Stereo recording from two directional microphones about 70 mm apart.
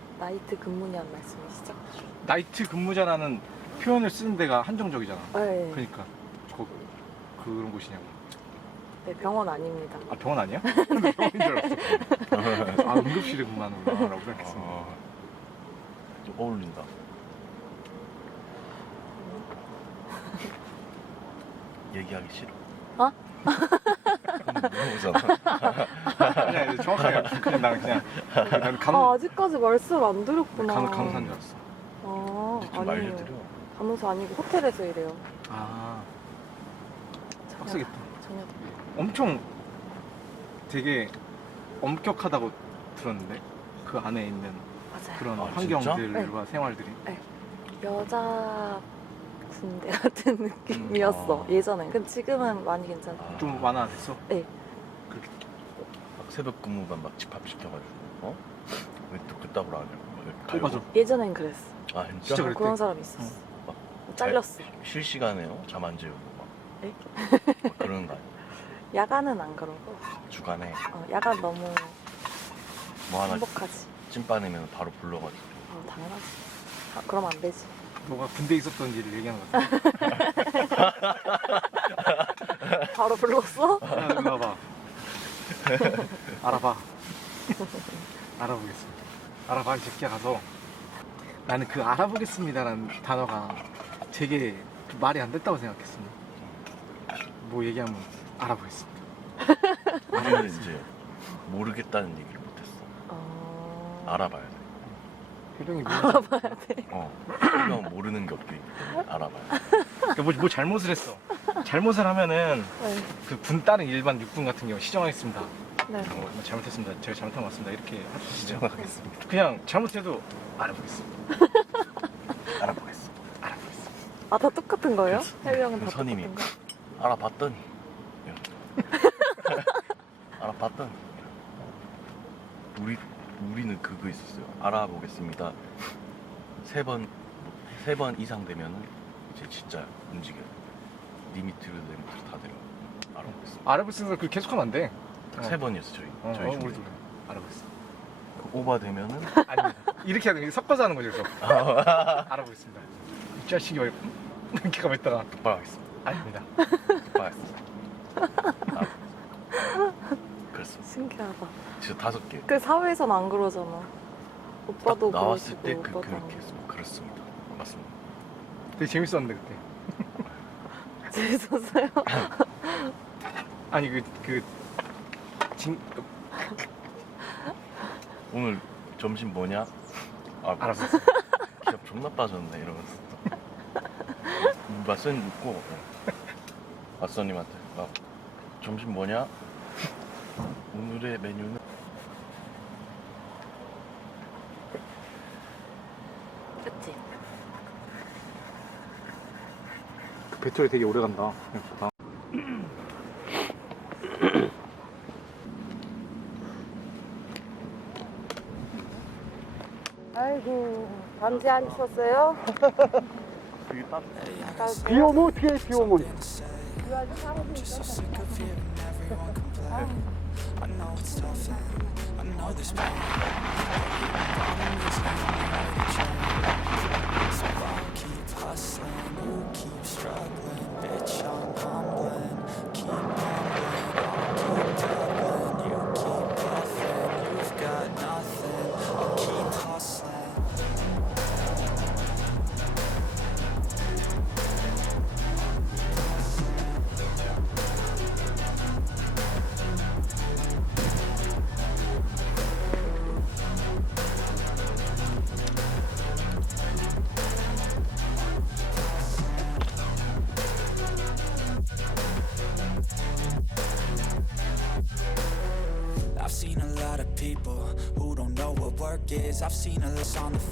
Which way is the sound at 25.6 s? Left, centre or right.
Left.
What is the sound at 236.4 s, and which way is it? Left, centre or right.
Music, centre.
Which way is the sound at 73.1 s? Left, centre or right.
Centre.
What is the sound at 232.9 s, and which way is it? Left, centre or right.
Vehicle, centre.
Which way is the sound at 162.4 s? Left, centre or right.
Right.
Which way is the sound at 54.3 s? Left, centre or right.
Right.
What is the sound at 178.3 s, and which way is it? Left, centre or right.
Speech, centre.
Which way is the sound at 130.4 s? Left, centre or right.
Centre.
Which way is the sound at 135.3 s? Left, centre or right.
Left.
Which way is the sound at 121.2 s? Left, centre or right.
Right.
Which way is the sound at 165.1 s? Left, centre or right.
Left.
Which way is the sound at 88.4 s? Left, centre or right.
Right.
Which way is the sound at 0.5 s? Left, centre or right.
Right.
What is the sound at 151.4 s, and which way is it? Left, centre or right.
Speech, left.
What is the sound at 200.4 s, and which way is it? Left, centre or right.
Speech, left.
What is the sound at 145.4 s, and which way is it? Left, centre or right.
Speech, centre.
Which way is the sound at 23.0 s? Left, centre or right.
Right.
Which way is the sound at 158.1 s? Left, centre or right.
Right.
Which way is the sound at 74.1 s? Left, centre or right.
Centre.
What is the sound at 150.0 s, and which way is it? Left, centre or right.
Speech, centre.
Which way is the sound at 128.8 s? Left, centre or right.
Right.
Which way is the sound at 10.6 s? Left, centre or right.
Right.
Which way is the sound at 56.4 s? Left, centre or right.
Centre.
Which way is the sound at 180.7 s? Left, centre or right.
Right.